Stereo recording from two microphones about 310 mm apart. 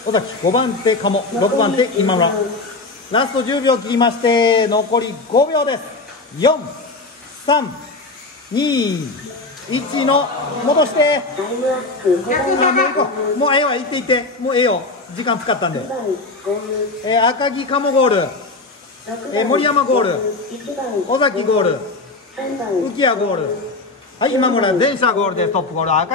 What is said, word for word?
尾崎ごばん手鴨、ろくばん手今村。ラストじゅうびょう切りまして、残りごびょうです。よん、さん、に、いちの戻して。もうええわ、いっていって、もうええよ、時間使ったんで。えー、赤木鴨ゴール、えー、森山ゴール、尾崎ゴール、浮谷ゴール、はい、今村全社ゴールです。トップゴール赤木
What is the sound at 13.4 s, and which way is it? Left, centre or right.
A man's voice, centre.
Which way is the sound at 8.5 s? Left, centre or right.
Centre.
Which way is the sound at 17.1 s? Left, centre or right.
Centre.